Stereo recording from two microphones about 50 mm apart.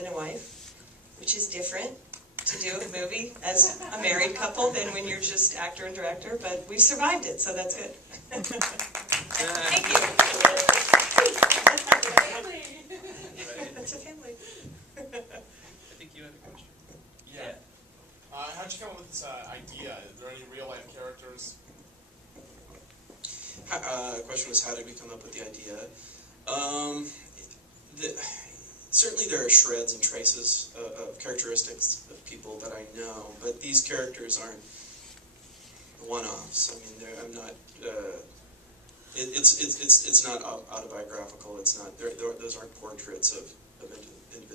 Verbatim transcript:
and a wife, which is different to do a movie as a married couple than when you're just actor and director, but we've survived it, so that's good. Thank you. It's a family. I think you had a question. Yeah. Uh, how'd you come up with this uh, idea? Are there any real-life characters? The uh, question was, how did we come up with the idea? Um, the, certainly there are shreds and traces uh, of characteristics of people that I know, but these characters aren't one-offs. I mean, I'm not. Uh, it, it's it's it's it's not autobiographical. It's not. They're, they're, those aren't portraits of of individuals.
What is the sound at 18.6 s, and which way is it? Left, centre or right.
A man's voice, right.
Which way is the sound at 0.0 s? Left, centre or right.
Right.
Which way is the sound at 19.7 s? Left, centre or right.
Right.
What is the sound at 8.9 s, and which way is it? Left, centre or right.
Clapping, right.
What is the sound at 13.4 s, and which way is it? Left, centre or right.
Chuckle, right.